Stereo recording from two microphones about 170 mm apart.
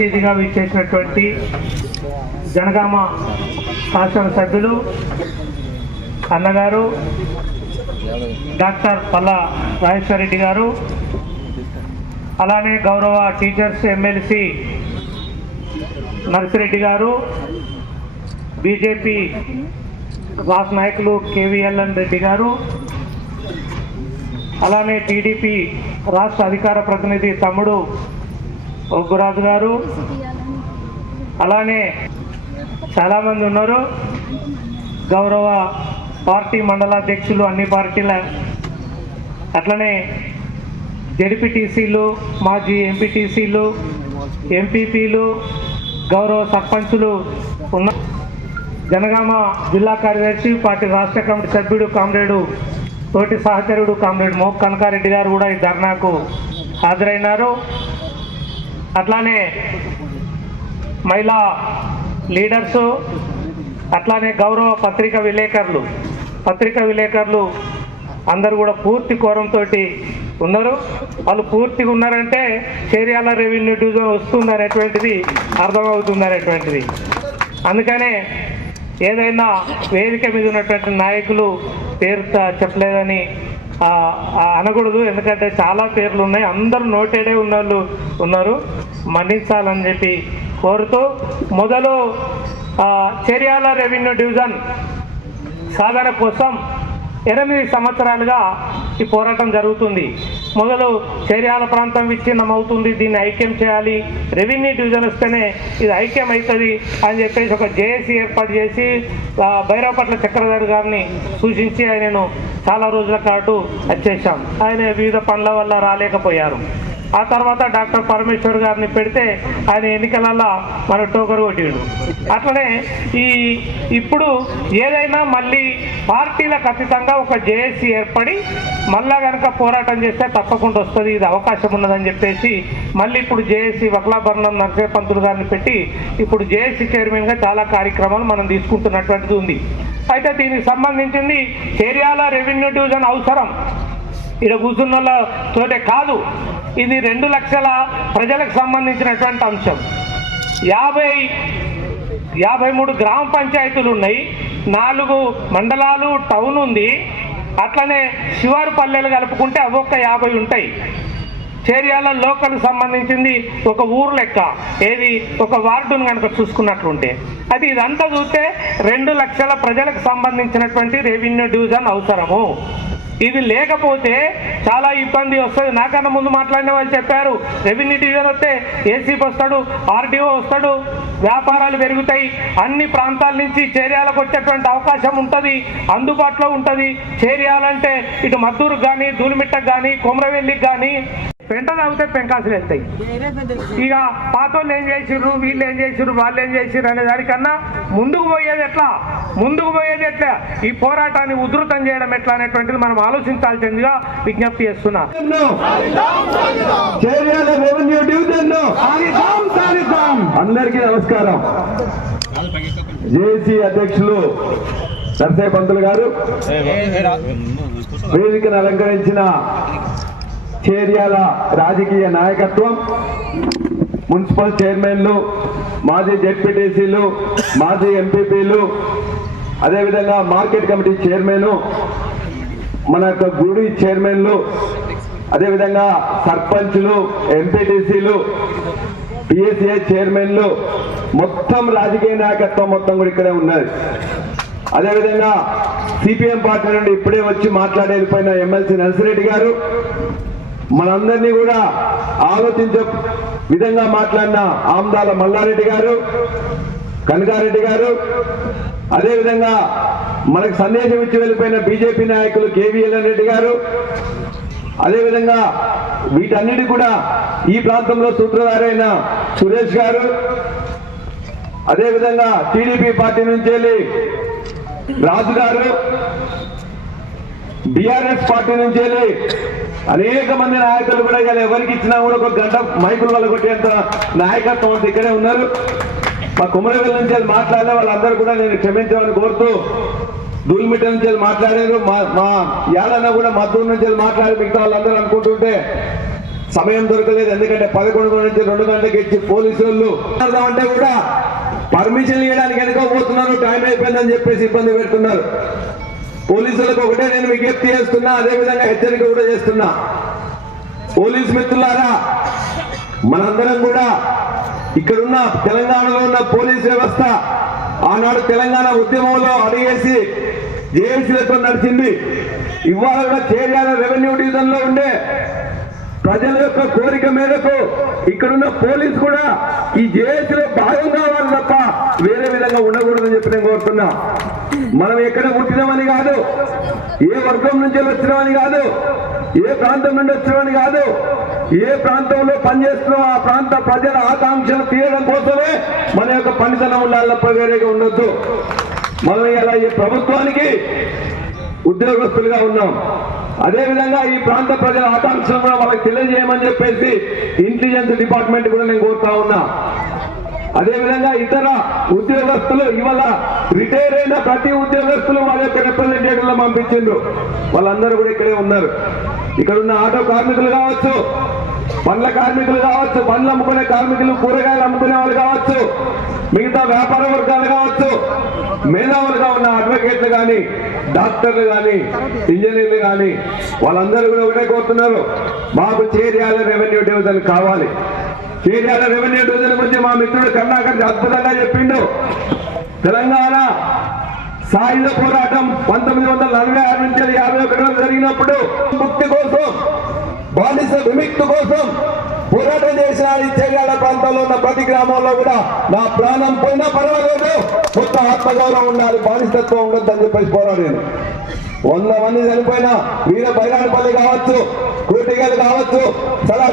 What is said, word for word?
అతిథిగా విచ్చేసినటువంటి జనగామ శాసనసభ్యులు అన్నగారు డాక్టర్ పల్లా రాజేశ్వర్ రెడ్డి గారు, అలానే గౌరవ టీచర్స్ ఎమ్మెల్సీ నర్సిరెడ్డి గారు, బీజేపీ రాష్ట్ర నాయకులు కేవీఎల్ఎన్ రెడ్డి గారు, అలానే టీడీపీ రాష్ట్ర అధికార ప్రతినిధి తమ్ముడు ఒగ్గురాజు గారు, అలానే చాలామంది ఉన్నారు. గౌరవ పార్టీ మండలాధ్యక్షులు అన్ని పార్టీల, అట్లనే జెడ్పీటీసీలు, మాజీ ఎంపీటీసీలు, ఎంపీపీలు, గౌరవ సర్పంచులు ఉన్న జనగామ జిల్లా కార్యదర్శి పార్టీ రాష్ట్ర కమిటీ సభ్యుడు కామ్రేడు తోటి సహచరుడు కామ్రేడ్ మోక్ కనకారెడ్డి గారు కూడా ఈ ధర్నాకు హాజరైనారు. అట్లానే మహిళా లీడర్సు, అట్లానే గౌరవ పత్రికా విలేకరులు పత్రికా విలేకరులు అందరూ కూడా పూర్తి కోరంతో ఉన్నారు. వాళ్ళు పూర్తిగా ఉన్నారంటే చేర్యాల రెవెన్యూ డివిజన్ వస్తుంది అనేటువంటిది అర్థమవుతుంది అనేటువంటిది. అందుకనే ఏదైనా వేదిక మీద ఉన్నటువంటి నాయకులు పేరు చెప్పలేదని అనకూడదు, ఎందుకంటే చాలా పేర్లు ఉన్నాయి, అందరూ నోటెడే ఉన్నోళ్ళు ఉన్నారు, మన్నించాలని చెప్పి కోరుతూ మొదలు చేర్యాల రెవెన్యూ డివిజన్ సాధన కోసం ఎనిమిది సంవత్సరాలుగా ఈ పోరాటం జరుగుతుంది. మొదలు చేర్యాల ప్రాంతం విచ్ఛిన్నం అవుతుంది, దీన్ని ఐక్యం చేయాలి, రెవెన్యూ డివిజన్ వస్తేనే ఇది ఐక్యం అవుతుంది అని చెప్పేసి ఒక జేఏసీ ఏర్పాటు చేసి భైరవపట్ల చక్రధర్ గారిని సూచించి ఆయనను చాలా రోజుల పాటు వచ్చేసాం. ఆయన వివిధ పనుల వల్ల రాలేకపోయారు. ఆ తర్వాత డాక్టర్ పరమేశ్వర్ గారిని పెడితే ఆయన ఎన్నికలలో మన టోకరు కొట్టిండు. అట్లనే ఈ ఇప్పుడు ఏదైనా మళ్ళీ పార్టీలకు అతీతంగా ఒక జేఏసీ ఏర్పడి మళ్ళా కనుక పోరాటం చేస్తే తప్పకుండా వస్తుంది, ఇది అవకాశం ఉన్నదని చెప్పేసి మళ్ళీ ఇప్పుడు జేఏసీ వక్లాభరణం నరసింహ పంతులు గారిని పెట్టి ఇప్పుడు జేఏసీ చైర్మన్గా చాలా కార్యక్రమాలు మనం తీసుకుంటున్నటువంటిది ఉంది. అయితే దీనికి సంబంధించింది చేర్యాల రెవెన్యూ డివిజన్ అవసరం ఇక్కడ కూర్చున్నతోటే కాదు, ఇది రెండు లక్షల ప్రజలకు సంబంధించినటువంటి అంశం. యాభై యాభై మూడు గ్రామ పంచాయతీలు ఉన్నాయి, నాలుగు మండలాలు, టౌన్ ఉంది, అట్లనే శివారు పల్లెలు కలుపుకుంటే అవి ఒక యాభై ఉంటాయి. చేర్యాల లోకల్ సంబంధించింది ఒక ఊరు లెక్క, ఏది ఒక వార్డును కనుక చూసుకున్నట్లుంటే అది ఇదంతా చూస్తే రెండు లక్షల ప్రజలకు సంబంధించినటువంటి రెవెన్యూ డివిజన్ అవసరము. ఇది లేకపోతే చాలా ఇబ్బంది వస్తుంది. నాకన్నా ముందు మాట్లాడిన వాళ్ళు చెప్పారు, రెవెన్యూ డివిజన్ వస్తే ఏసీపీ వస్తాడు, ఆర్డీఓ వస్తాడు, వ్యాపారాలు పెరుగుతాయి, అన్ని ప్రాంతాల నుంచి చేర్యాలకు వచ్చేటువంటి అవకాశం ఉంటుంది, అందుబాటులో ఉంటుంది. చేర్యాలంటే ఇటు మద్దూరుకు కానీ, దూలిమిట్టకు కానీ, కొమరవెల్లికి కానీ పెంట తాగితే పెంకాసులు వెళ్తాయి. ఇక పాతోళ్ళు ఏం చేసిర్రు, వీళ్ళు ఏం చేసిర్రు, వాళ్ళు ఏం చేసిర్రు అనే దానికన్నా ముందుకు పోయేది ఎట్లా ముందుకు పోయేది ఎట్లా ఈ పోరాటాన్ని ఉధృతం చేయడం ఎట్లా అనేటువంటిది మనం ఆలోచించాల్సిందిగా విజ్ఞప్తి చేస్తున్నా. అందరికీ నమస్కారం. జేఏసీ అధ్యక్షులు నరసింహ పంతులు గారు, వేదికను అలంకరించిన చేర్యాల రాజకీయ నాయకత్వం, మున్సిపల్ చైర్మన్లు, మాజీ జెడ్పీటీసీలు, మాజీ ఎంపీపీలు, అదేవిధంగా మార్కెట్ కమిటీ చైర్మన్, మన యొక్క గుడి చైర్మన్లు, అదేవిధంగా సర్పంచ్లు, ఎంపీటీసీలు, పిఎస్ఏ చైర్మన్లు, మొత్తం రాజకీయ నాయకత్వం మొత్తం కూడా ఇక్కడే ఉన్నది. అదేవిధంగా సిపిఎం పార్టీ నుండి ఇప్పుడే వచ్చి మాట్లాడి వెళ్ళిపోయిన ఎమ్మెల్సీ నర్సిరెడ్డి గారు మనందరినీ కూడా ఆలోచించే విధంగా మాట్లాడిన ఆమ్దాల మల్లారెడ్డి గారు, కనకారెడ్డి గారు, అదేవిధంగా మనకు సందేశం ఇచ్చి వెళ్ళిపోయిన బీజేపీ నాయకులు కేవీఎల్ రెడ్డి గారు, అదేవిధంగా వీటన్నిటి కూడా ఈ ప్రాంతంలో సూత్రధారైన సురేష్ గారు, అదేవిధంగా టీడీపీ పార్టీ నుంచి వెళ్ళి రాజు గారు, బీఆర్ఎస్ పార్టీ నుంచి వెళ్ళి అనేక మంది నాయకులు కూడా ఇలా ఎవరికి ఇచ్చినా కూడా ఒక గంట మైకులు వల్ల కొట్టేంత నాయకత్వం అంతా ఇక్కడే ఉన్నారు. మా కుమరవెల్లి నుంచి వెళ్ళి మాట్లాడిన వాళ్ళందరూ కూడా నేను క్షమించామని కోరుతూ, దూల్మిట్ట నుంచి వెళ్ళి మాట్లాడారు, మా మా యాలన్న కూడా మద్దూరు నుంచి వెళ్ళి మాట్లాడి మిగతా వాళ్ళందరూ అనుకుంటుంటే సమయం దొరకలేదు. ఎందుకంటే పదకొండు నుంచి రెండు గంటలకు ఇచ్చి పోలీసు వాళ్ళు అంటే కూడా పర్మిషన్ ఇవ్వడానికి వెనుకోబోతున్నారు, టైం అయిపోయిందని చెప్పేసి ఇబ్బంది పెడుతున్నారు. పోలీసులకు ఒకటే నేను విజ్ఞప్తి చేస్తున్నా, అదేవిధంగా హెచ్చరిక కూడా చేస్తున్నా. పోలీసు మిత్రులారా, మనందరం కూడా ఇక్కడున్న తెలంగాణలో ఉన్న పోలీస్ వ్యవస్థ ఆనాడు తెలంగాణ ఉద్యమంలో అడిగేసి జేఏసీలతో నడిచింది. ఇవాళ కూడా చేర్యాల రెవెన్యూ డివిజన్ లో ఉండే ప్రజల యొక్క కోరిక మేరకు ఇక్కడున్న పోలీసు కూడా ఈ జేఏసీలో భాగం కావాలి తప్ప వేరే విధంగా ఉండకూడదని చెప్పి నేను కోరుతున్నా. మనం ఎక్కడ పుట్టినామని కాదు, ఏ వర్గం నుంచి వచ్చినామని కాదు, ఏ ప్రాంతం నుండి వచ్చినామని కాదు, ఏ ప్రాంతంలో పనిచేస్తున్నామో ఆ ప్రాంత ప్రజల ఆకాంక్షలు తీయడం కోసమే మన యొక్క పనితనం ఉండాలి తప్ప వేరేగా ఉండొద్దు. మనం ఇలా ఈ ప్రభుత్వానికి ఉద్యోగస్తులుగా ఉన్నాం. అదేవిధంగా ఈ ప్రాంత ప్రజల ఆకాంక్షలు కూడా వాళ్ళకి తెలియజేయమని చెప్పేసి ఇంటెలిజెన్స్ డిపార్ట్మెంట్ కూడా నేను కోరుతా ఉన్నా. అదేవిధంగా ఇతర ఉద్యోగస్తులు ఇవాళ రిటైర్ అయిన ప్రతి ఉద్యోగస్తులు వాళ్ళ యొక్క రిప్రజెంటేటివ్లు పంపించిండ్రు, వాళ్ళందరూ కూడా ఇక్కడే ఉన్నారు. ఇక్కడ ఉన్న ఆటో కార్మికులు కావచ్చు, పండ్ల కార్మికులు కావచ్చు, పండ్లు అమ్ముకునే కార్మికులు, కూరగాయలు అమ్ముకునే వాళ్ళు కావచ్చు, మిగతా వ్యాపార వర్గాలు కావచ్చు, మేధావులుగా ఉన్న అడ్వకేట్లు కానీ, డాక్టర్లు కానీ, ఇంజనీర్లు కానీ, వాళ్ళందరూ కూడా ఒకటే కోరుతున్నారు, మాకు చేర్యాల రెవెన్యూ డివిజన్ కావాలి. చేర్యాల రెవెన్యూ డివిజన్ గురించి మా మిత్రుడు కర్ణాకర్ అద్భుతంగా చెప్పిండు. తెలంగాణ సాయుధ పోరాటం పంతొమ్మిది వందల నలభై ఆరు నుంచి యాభై ఒకటిలో జరిగినప్పుడు ముక్తి కోసం, బానిస విముక్తి కోసం పోరాటం చేసిన ఈ చేర్యాల ప్రాంతంలో ఉన్న ప్రతి గ్రామంలో కూడా నా ప్రాణం పోయినా పర్వాలేదు, కొత్త ఆత్మగౌరవం ఉండాలి, బానిసత్వం ఉండొద్దని చెప్పేసి పోరాడాను. వంద మంది చనిపోయిన వీర బైరాణపల్లి కావచ్చు, కోటిగల్ కావచ్చు, చాలా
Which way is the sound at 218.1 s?
45° right (ahead or behind).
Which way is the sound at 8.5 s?
50° right (ahead or behind).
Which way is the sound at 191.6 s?
90° right.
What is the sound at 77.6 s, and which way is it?
A man's voice, 50° right (ahead or behind).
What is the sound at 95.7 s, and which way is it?
A man's voice, 50° right (ahead or behind).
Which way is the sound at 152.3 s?
50° right (ahead or behind).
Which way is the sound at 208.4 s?
50° right (ahead or behind).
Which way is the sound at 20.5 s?
50° right (ahead or behind).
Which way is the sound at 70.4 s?
50° right (ahead or behind).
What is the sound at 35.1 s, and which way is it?
Speech, 45° right (ahead or behind).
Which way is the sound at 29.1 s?
50° right (ahead or behind).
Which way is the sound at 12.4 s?
45° right (ahead or behind).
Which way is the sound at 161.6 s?
40° right (ahead or behind).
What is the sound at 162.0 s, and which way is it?
A man's voice, 45° right (ahead or behind).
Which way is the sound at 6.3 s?
40° right (ahead or behind).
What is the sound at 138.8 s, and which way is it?
A man's voice, 45° right (ahead or behind).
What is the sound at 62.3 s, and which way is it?
A man's voice, 50° right (ahead or behind).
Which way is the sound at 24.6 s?
55° right (ahead or behind).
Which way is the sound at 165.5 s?
50° right (ahead or behind).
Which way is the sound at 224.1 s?
40° right (ahead or behind).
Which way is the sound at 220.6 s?
40° right (ahead or behind).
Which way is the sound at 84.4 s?
50° right (ahead or behind).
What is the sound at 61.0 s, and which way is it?
A man's voice, 45° right (ahead or behind).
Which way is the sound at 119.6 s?
50° right (ahead or behind).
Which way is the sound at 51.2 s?
45° right (ahead or behind).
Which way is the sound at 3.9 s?
40° right (ahead or behind).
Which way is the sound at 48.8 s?
45° right (ahead or behind).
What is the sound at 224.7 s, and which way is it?
A man's voice, 55° right (ahead or behind).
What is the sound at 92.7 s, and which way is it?
A man's voice, 50° right (ahead or behind).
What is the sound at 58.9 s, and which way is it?
A man's voice, 50° right (ahead or behind).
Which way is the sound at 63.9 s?
50° right (ahead or behind).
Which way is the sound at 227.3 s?
45° right (ahead or behind).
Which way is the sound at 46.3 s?
45° right (ahead or behind).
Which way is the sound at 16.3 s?
45° right (ahead or behind).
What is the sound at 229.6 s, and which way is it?
A man's voice, 45° right (ahead or behind).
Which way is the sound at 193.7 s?
80° right.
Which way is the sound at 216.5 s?
65° left (ahead or behind).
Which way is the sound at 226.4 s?
60° right (ahead or behind).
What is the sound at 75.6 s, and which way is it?
A man's voice, 40° right (ahead or behind).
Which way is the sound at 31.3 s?
50° right (ahead or behind).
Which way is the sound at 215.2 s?
40° right (ahead or behind).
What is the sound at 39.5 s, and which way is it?
Speech, 50° right (ahead or behind).